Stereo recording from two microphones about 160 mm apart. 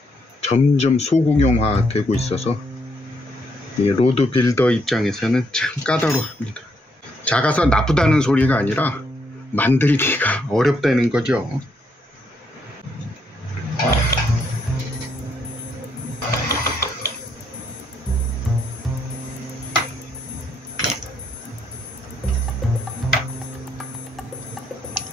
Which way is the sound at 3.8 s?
40° left (ahead or behind).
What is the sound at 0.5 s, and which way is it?
Speech, 40° left (ahead or behind).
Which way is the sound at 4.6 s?
Centre (ahead or behind).